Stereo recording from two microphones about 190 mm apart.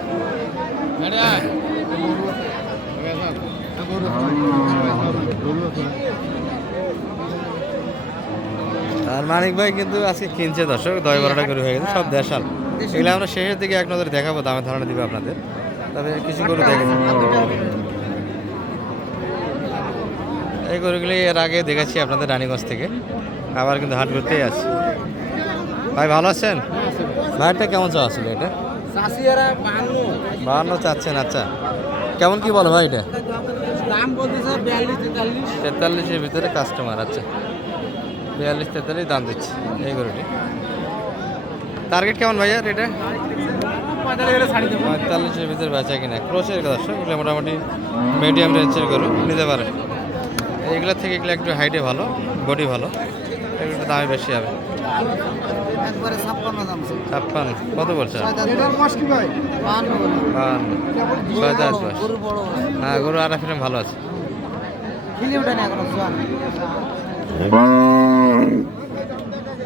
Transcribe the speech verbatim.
আর মানিক ভাই কিন্তু আজকে কিনছে দর্শক, দশ বারোটা করে হয়ে গেছে, সব দেশাল। এগুলো আমরা শেষের দিকে এক নজরে দেখাবো, দামে ধারণা দিবে আপনাদের। তবে কিছু গরু দেখেছি, এই গরুগুলি এর আগে দেখেছি আপনাদের রানীগঞ্জ থেকে, আবার কিন্তু হাট করতেই আছে। ভাই ভালো আছেন? ভাইটা কেমন চাওয়া ছিল এটা? বাহান্ন চাচ্ছেন, আচ্ছা কেমন কি বলো ভাই এটা? তেতাল্লিশের ভিতরে কাস্টমার, আচ্ছা বিয়াল্লিশ তেতাল্লিশ দাম দিচ্ছে এই গরুটি। টার্গেট কেমন ভাইয়া এটা? পঁয়তাল্লিশের ভিতরে বেচা কিনা, ক্রোচের দর্শক, এগুলো মোটামুটি মিডিয়াম রেঞ্জের গরু নিতে পারে। এইগুলোর থেকে এগুলো একটু হাইটে ভালো, বডি ভালো, এগুলো দামে বেশি হবে। ছাপ্পান্ন কত বলছে? ছয় দশ বয়স, হ্যাঁ গরু আড়া ফিরে ভালো আছে।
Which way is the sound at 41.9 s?
5° left (ahead or behind).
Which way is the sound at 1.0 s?
30° right (ahead or behind).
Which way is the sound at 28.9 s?
50° left (ahead or behind).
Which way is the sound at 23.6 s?
5° left (ahead or behind).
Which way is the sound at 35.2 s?
10° left (ahead or behind).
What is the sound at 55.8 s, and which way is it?
Speech, 10° right (ahead or behind).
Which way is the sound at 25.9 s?
5° left (ahead or behind).